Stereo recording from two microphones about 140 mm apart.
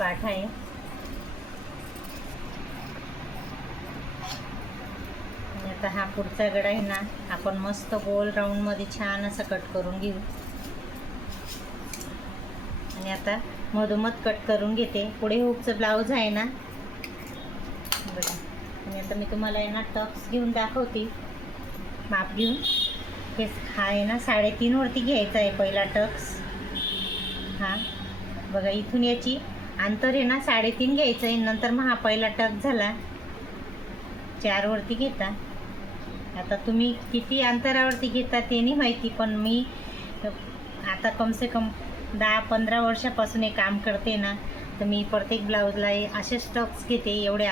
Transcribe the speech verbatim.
ฝากให้आता हा पुढचा गडा आहे ना आपण मस्त गोल राऊंड मध्ये छान असं कट करून घेऊ आणि आता मधोमध कट करून घेते पुढे हुकचं ब्लाउज आहे ना बघा आणि आता मी तुम्हाला आहे ना टक्स घेऊन दाखवते माप घेऊन हे हा आहे ना साडेतीन वरती घ्यायचा आहे पहिला टक्स हा बघा इथून याची अंतर आहे ना साडेतीन घ्यायचं आहे नंतर मग हा पहिला टक्स झाला चार वरती घेता आता तुम्ही किती अंतरावरती घेता ते नाही माहिती पण मी आता कम से कम दहा पंधरा वर्षापासून हे काम करते ना तर मी प्रत्येक ब्लाऊजला असे टक्स घेते एवढे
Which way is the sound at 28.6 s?
10° left (ahead or behind).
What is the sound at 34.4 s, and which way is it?
A woman's voice, 10° left (ahead or behind).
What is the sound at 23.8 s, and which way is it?
A woman's voice, 10° left (ahead or behind).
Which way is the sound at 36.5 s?
10° left (ahead or behind).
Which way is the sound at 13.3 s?
5° left (ahead or behind).